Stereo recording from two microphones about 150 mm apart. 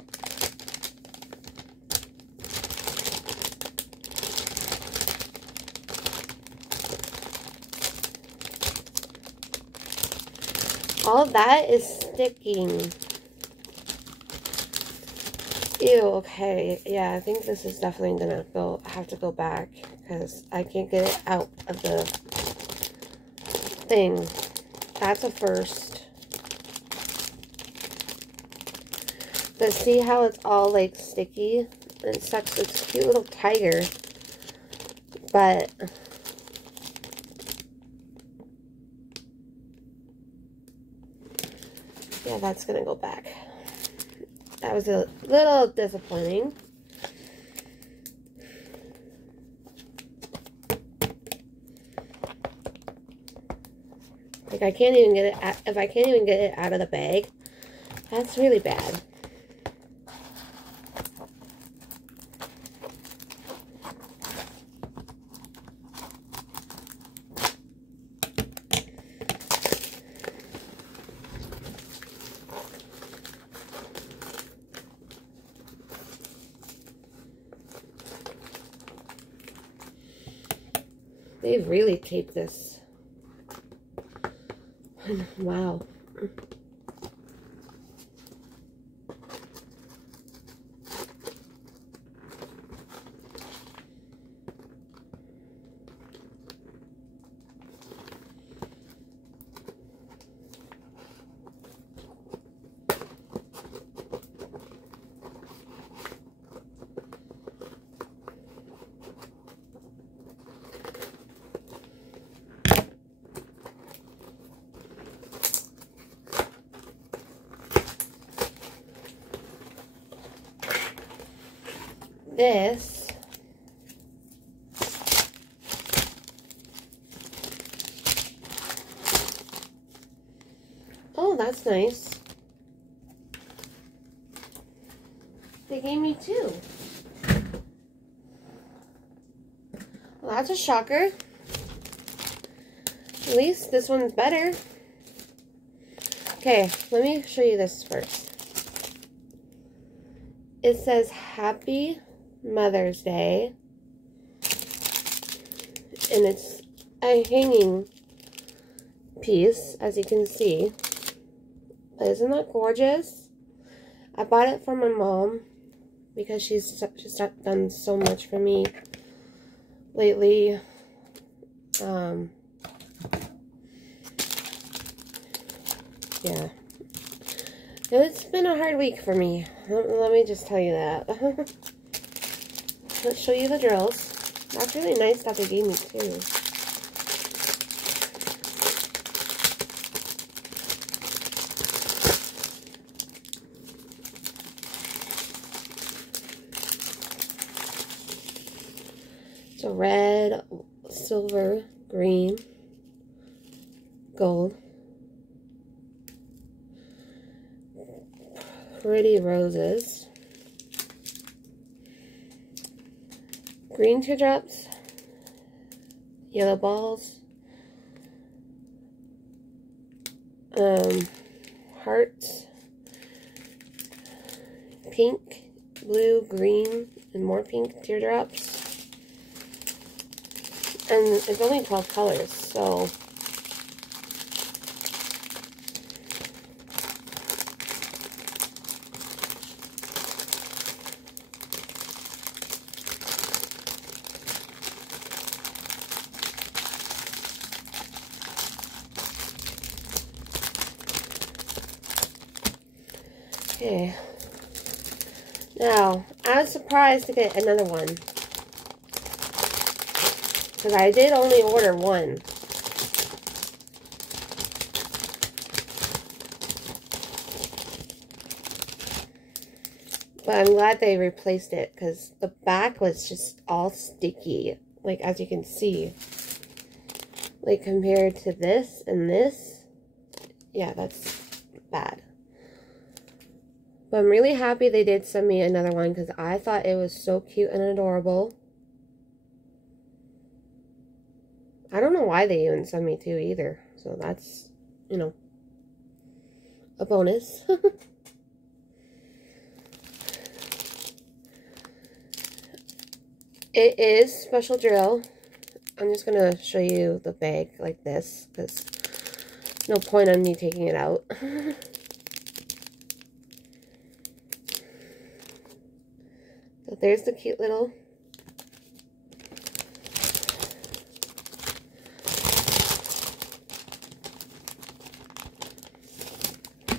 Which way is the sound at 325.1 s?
25° right (ahead or behind).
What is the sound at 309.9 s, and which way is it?
Speech, centre (ahead or behind).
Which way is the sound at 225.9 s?
10° right (ahead or behind).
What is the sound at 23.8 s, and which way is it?
Crumpling, centre (ahead or behind).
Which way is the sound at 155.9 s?
Centre (ahead or behind).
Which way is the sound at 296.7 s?
30° right (ahead or behind).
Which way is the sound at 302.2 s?
20° right (ahead or behind).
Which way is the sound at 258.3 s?
20° right (ahead or behind).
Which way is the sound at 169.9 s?
15° right (ahead or behind).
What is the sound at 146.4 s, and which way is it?
A woman's voice, 5° right (ahead or behind).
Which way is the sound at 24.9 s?
5° right (ahead or behind).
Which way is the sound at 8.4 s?
5° right (ahead or behind).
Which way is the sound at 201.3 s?
10° right (ahead or behind).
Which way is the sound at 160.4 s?
Centre (ahead or behind).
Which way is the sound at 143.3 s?
10° right (ahead or behind).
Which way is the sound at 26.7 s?
20° right (ahead or behind).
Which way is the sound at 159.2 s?
5° right (ahead or behind).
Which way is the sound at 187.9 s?
10° right (ahead or behind).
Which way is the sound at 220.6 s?
15° right (ahead or behind).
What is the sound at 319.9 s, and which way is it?
Crumpling, 50° right (ahead or behind).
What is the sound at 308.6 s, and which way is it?
Typing, 25° right (ahead or behind).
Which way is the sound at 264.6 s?
5° right (ahead or behind).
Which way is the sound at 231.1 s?
10° right (ahead or behind).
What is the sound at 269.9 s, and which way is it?
A woman's voice, 15° right (ahead or behind).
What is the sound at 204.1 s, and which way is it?
Speech, 10° right (ahead or behind).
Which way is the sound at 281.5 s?
5° right (ahead or behind).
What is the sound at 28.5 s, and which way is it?
Crumpling, centre (ahead or behind).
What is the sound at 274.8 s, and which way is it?
Speech, 15° right (ahead or behind).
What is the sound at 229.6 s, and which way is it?
Crumpling, 5° right (ahead or behind).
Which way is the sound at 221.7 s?
10° right (ahead or behind).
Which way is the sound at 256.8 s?
15° right (ahead or behind).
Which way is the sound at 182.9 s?
10° right (ahead or behind).